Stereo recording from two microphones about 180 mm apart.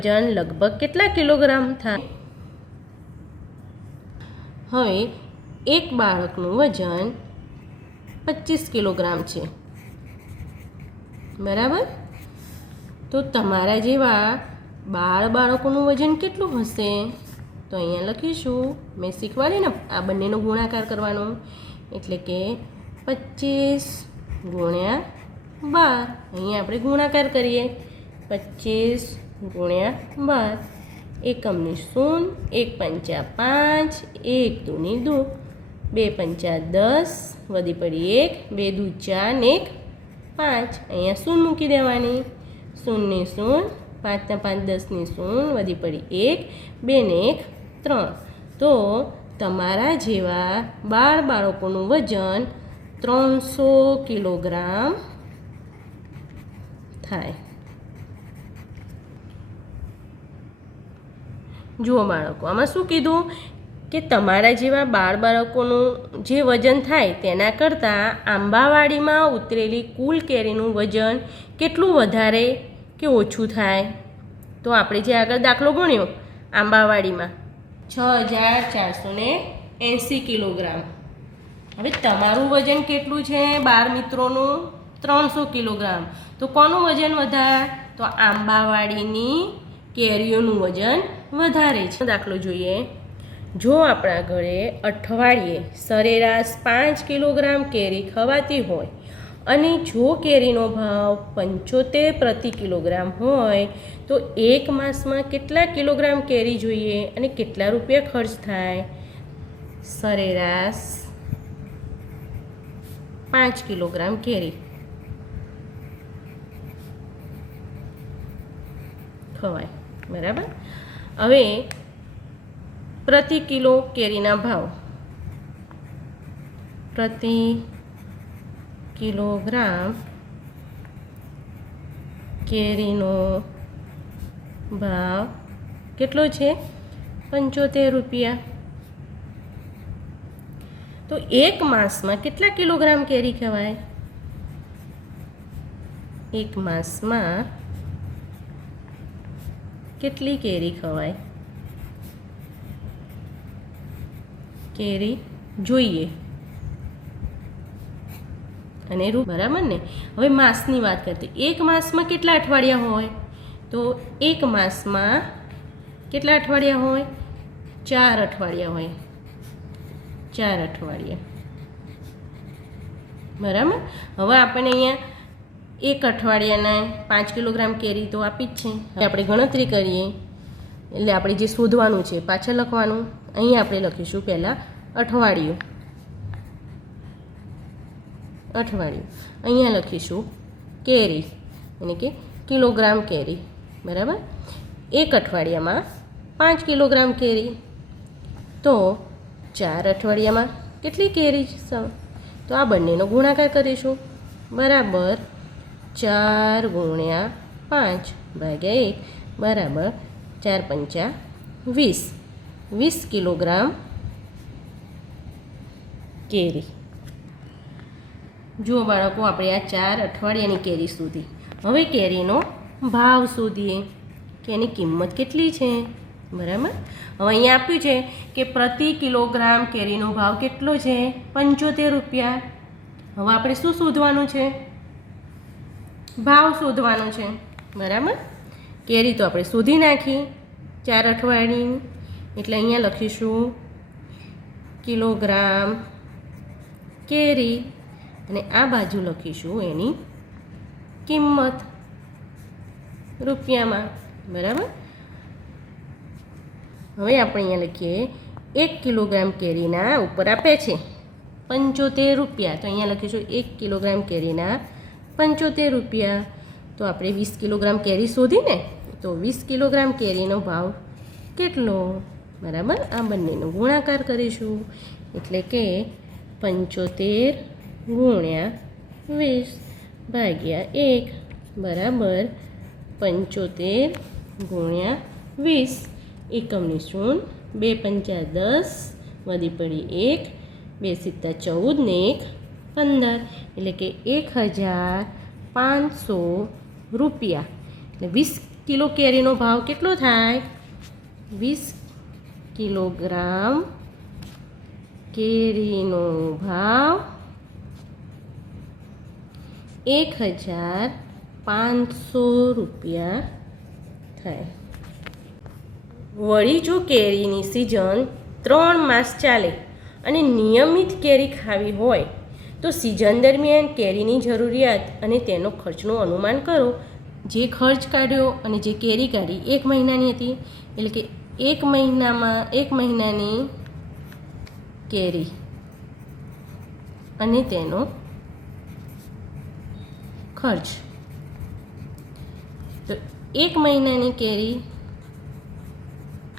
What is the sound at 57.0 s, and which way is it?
A woman's voice, 25° right (ahead or behind).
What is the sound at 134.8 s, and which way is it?
A woman's voice, 30° right (ahead or behind).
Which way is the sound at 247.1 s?
25° right (ahead or behind).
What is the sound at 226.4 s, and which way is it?
A woman's voice, 25° right (ahead or behind).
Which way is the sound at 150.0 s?
35° right (ahead or behind).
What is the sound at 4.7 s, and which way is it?
A woman's voice, 25° right (ahead or behind).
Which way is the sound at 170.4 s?
30° right (ahead or behind).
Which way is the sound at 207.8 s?
30° right (ahead or behind).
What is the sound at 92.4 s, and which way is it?
A woman's voice, 5° right (ahead or behind).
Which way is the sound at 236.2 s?
20° right (ahead or behind).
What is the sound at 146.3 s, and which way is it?
A woman's voice, 35° right (ahead or behind).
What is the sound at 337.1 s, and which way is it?
A woman's voice, 20° right (ahead or behind).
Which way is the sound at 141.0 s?
40° right (ahead or behind).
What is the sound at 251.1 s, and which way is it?
A woman's voice, 25° right (ahead or behind).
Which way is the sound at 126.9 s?
35° right (ahead or behind).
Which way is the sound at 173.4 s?
30° right (ahead or behind).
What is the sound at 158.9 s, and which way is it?
A woman's voice, 35° right (ahead or behind).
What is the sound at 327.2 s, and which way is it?
A woman's voice, 25° right (ahead or behind).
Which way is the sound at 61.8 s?
5° right (ahead or behind).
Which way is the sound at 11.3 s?
25° right (ahead or behind).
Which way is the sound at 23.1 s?
25° right (ahead or behind).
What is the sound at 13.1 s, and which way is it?
A woman's voice, 30° right (ahead or behind).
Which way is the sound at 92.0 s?
5° right (ahead or behind).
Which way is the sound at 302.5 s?
20° right (ahead or behind).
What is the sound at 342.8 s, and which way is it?
A woman's voice, 25° right (ahead or behind).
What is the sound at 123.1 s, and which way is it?
A woman's voice, 35° right (ahead or behind).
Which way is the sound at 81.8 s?
40° right (ahead or behind).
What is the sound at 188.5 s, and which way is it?
A woman's voice, 25° right (ahead or behind).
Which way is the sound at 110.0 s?
35° right (ahead or behind).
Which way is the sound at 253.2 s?
25° right (ahead or behind).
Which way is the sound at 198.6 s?
25° right (ahead or behind).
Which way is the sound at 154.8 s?
35° right (ahead or behind).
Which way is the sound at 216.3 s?
40° right (ahead or behind).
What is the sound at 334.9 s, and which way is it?
A woman's voice, 20° right (ahead or behind).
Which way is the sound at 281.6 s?
25° right (ahead or behind).